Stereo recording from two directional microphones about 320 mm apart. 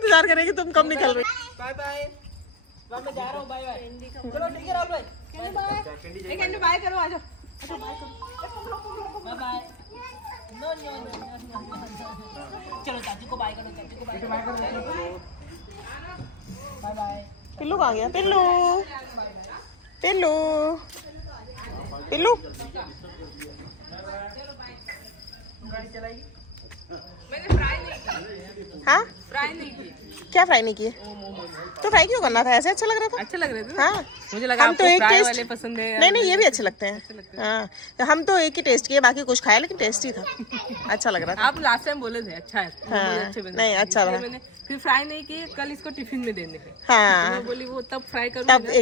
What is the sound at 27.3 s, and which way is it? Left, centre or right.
Speech, left.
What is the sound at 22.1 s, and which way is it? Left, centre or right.
Speech, centre.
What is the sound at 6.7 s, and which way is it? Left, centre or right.
A man's voice, left.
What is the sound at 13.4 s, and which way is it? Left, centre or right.
Speech, left.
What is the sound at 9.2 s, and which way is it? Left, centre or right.
A man's voice, centre.